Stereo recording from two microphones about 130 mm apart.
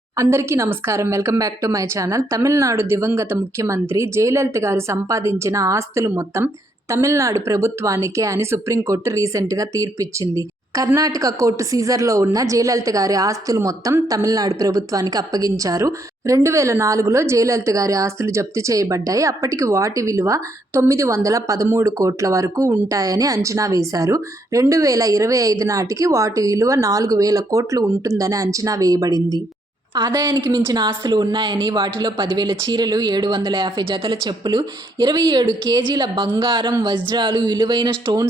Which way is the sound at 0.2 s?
20° right (ahead or behind).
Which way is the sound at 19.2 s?
25° right (ahead or behind).